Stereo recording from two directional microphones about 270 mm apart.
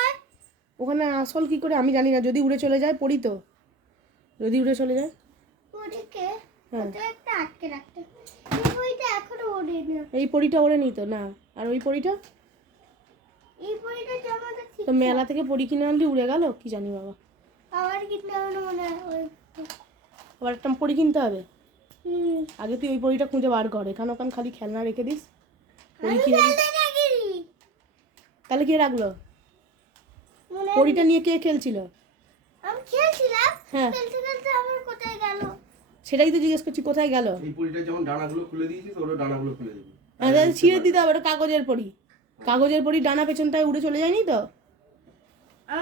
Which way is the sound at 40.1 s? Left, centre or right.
Right.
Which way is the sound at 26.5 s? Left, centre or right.
Right.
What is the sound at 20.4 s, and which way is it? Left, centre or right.
Speech, centre.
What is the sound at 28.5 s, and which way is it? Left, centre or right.
A woman's voice, right.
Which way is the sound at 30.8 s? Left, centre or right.
Right.